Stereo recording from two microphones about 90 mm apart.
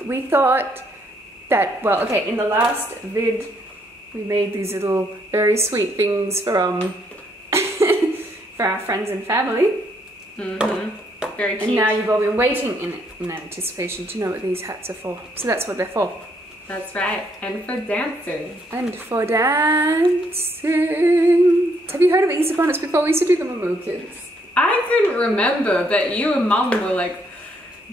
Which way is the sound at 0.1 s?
25° right (ahead or behind).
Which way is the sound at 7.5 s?
30° right (ahead or behind).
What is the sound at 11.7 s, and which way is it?
A woman's voice, 25° right (ahead or behind).